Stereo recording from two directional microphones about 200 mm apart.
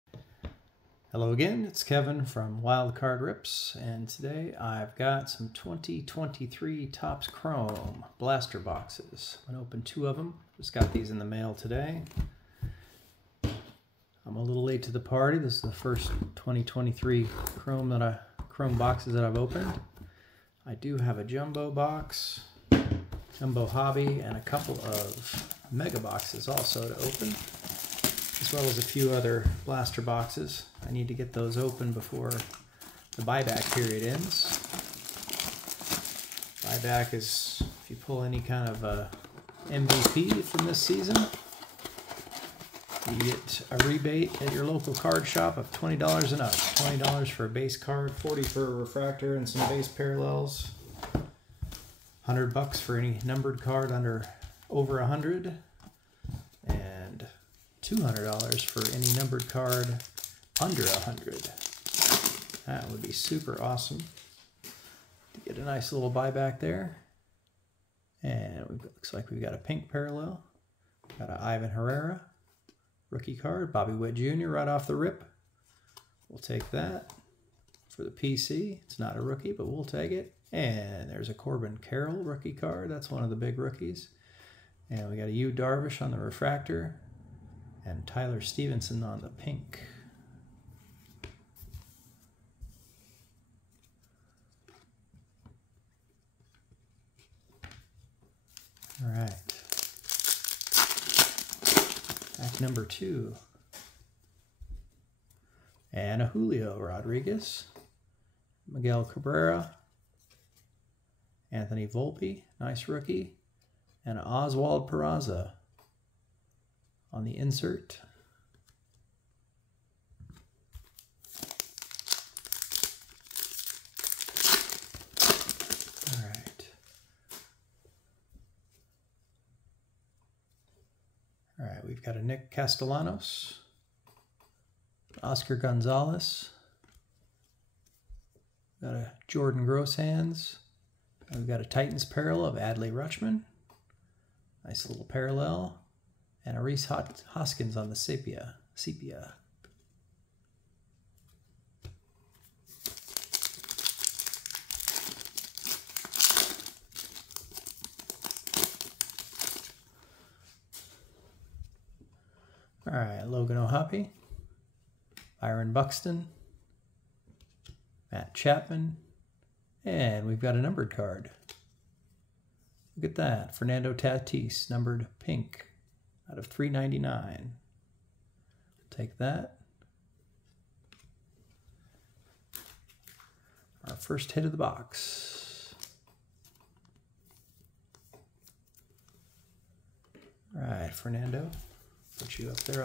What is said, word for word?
Hello again, it's Kevin from Wild Card Rips, and today I've got some twenty twenty-three Topps Chrome blaster boxes. I'm going to open two of them. Just got these in the mail today. I'm a little late to the party. This is the first twenty twenty-three Chrome that I Chrome boxes that I've opened. I do have a jumbo box, jumbo hobby, and a couple of mega boxes also to open, as well as a few other blaster boxes. I need to get those open before the buyback period ends. Buyback is if you pull any kind of uh, M V P from this season, you get a rebate at your local card shop of twenty dollars and up. twenty dollars for a base card, forty dollars for a refractor and some base parallels, one hundred bucks for any numbered card under over one hundred, and two hundred dollars for any numbered card under one hundred. That would be super awesome to get a nice little buyback there. And it looks like we've got a pink parallel. Got an Ivan Herrera rookie card, Bobby Witt Junior right off the rip. We'll take that for the P C. It's not a rookie, but we'll take it. And there's a Corbin Carroll rookie card. That's one of the big rookies. And we got a Yu Darvish on the refractor, and Tyler Stevenson on the pink. All right. Pack number two. And a Julio Rodriguez, Miguel Cabrera, Anthony Volpe, nice rookie, and Oswald Peraza on the insert. All right. All right, we've got a Nick Castellanos, Oscar Gonzalez, got a Jordan Grosshands, we've got a Titans parallel of Adley Rutschman, nice little parallel, and a Rhys Hoskins on the sepia. sepia. All right, Logan O'Hoppe, Byron Buxton, Matt Chapman, and we've got a numbered card. Look at that, Fernando Tatis, numbered pink, out of three ninety-nine. Take that. Our first hit of the box. All right, Fernando, put you up there.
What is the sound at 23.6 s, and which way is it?
Speech, 15° left (ahead or behind).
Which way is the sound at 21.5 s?
5° left (ahead or behind).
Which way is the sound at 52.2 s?
10° left (ahead or behind).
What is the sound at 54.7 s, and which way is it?
Speech, 5° right (ahead or behind).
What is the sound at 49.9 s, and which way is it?
Speech, 10° right (ahead or behind).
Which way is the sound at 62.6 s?
Centre (ahead or behind).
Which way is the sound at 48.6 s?
20° right (ahead or behind).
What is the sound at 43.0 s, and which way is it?
Speech, 25° left (ahead or behind).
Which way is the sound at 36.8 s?
5° left (ahead or behind).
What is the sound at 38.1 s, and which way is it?
Speech, 5° left (ahead or behind).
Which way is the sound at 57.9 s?
25° left (ahead or behind).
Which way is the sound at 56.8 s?
Centre (ahead or behind).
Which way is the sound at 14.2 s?
15° left (ahead or behind).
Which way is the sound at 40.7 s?
5° left (ahead or behind).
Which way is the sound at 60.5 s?
10° left (ahead or behind).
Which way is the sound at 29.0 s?
15° left (ahead or behind).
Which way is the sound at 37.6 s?
Centre (ahead or behind).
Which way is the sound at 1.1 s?
5° left (ahead or behind).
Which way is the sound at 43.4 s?
5° left (ahead or behind).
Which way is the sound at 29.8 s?
5° left (ahead or behind).